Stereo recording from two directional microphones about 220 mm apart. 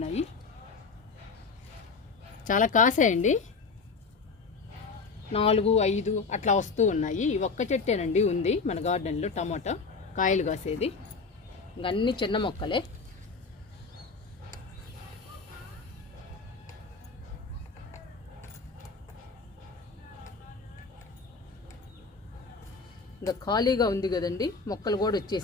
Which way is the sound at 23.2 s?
20° left (ahead or behind).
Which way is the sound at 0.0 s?
30° left (ahead or behind).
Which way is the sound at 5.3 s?
25° left (ahead or behind).